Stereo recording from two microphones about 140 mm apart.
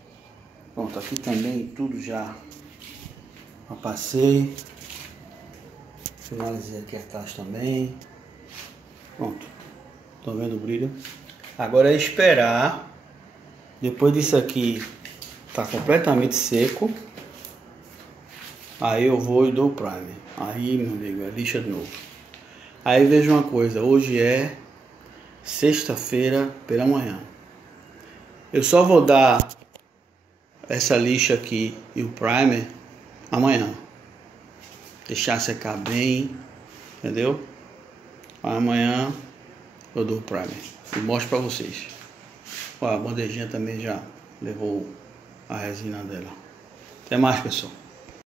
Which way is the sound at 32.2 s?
5° right (ahead or behind).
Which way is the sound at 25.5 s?
5° right (ahead or behind).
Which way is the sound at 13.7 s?
5° right (ahead or behind).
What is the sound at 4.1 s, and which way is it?
Speech, 25° right (ahead or behind).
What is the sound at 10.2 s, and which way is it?
Speech, 10° right (ahead or behind).